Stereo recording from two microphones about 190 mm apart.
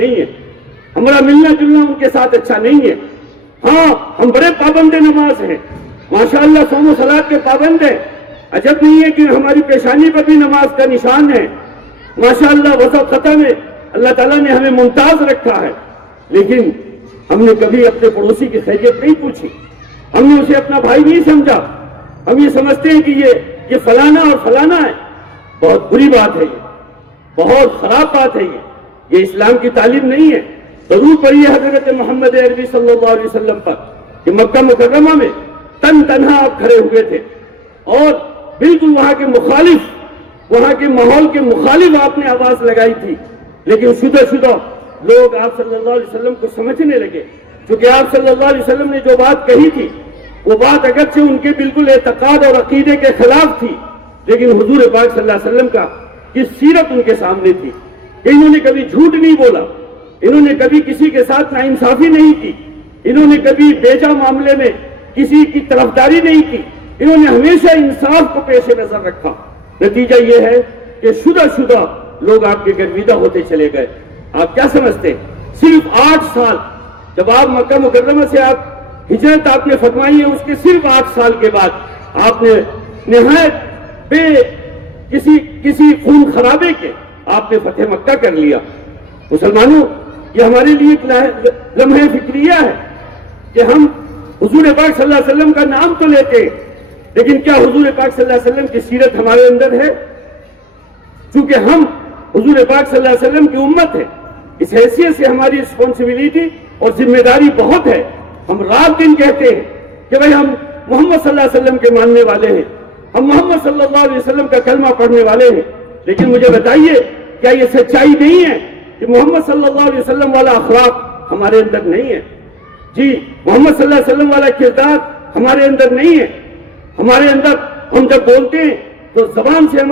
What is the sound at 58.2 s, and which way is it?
A man's voice, 55° right (ahead or behind).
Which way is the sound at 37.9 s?
50° right (ahead or behind).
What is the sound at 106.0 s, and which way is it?
A man's voice, 55° right (ahead or behind).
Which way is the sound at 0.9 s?
55° right (ahead or behind).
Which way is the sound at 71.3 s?
55° right (ahead or behind).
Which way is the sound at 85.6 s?
55° right (ahead or behind).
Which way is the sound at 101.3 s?
55° right (ahead or behind).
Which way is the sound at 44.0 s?
50° right (ahead or behind).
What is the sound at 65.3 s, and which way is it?
A man's voice, 50° right (ahead or behind).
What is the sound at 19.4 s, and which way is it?
A man's voice, 60° right (ahead or behind).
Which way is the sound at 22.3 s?
50° right (ahead or behind).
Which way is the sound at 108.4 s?
55° right (ahead or behind).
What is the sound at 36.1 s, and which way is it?
A man's voice, 55° right (ahead or behind).